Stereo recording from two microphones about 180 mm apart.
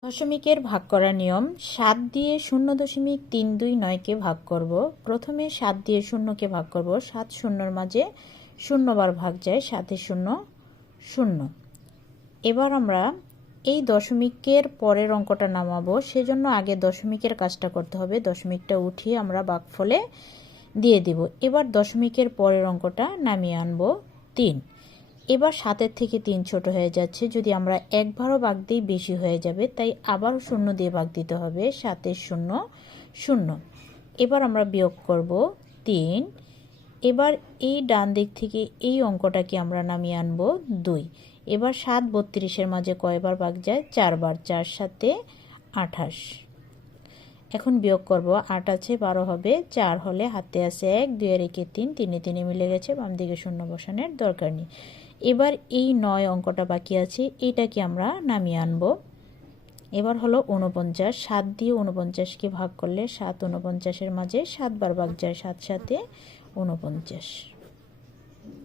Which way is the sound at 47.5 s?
25° left (ahead or behind).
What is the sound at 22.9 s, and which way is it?
A woman's voice, 25° left (ahead or behind).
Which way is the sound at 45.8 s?
25° left (ahead or behind).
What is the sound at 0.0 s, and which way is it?
Speech, 25° left (ahead or behind).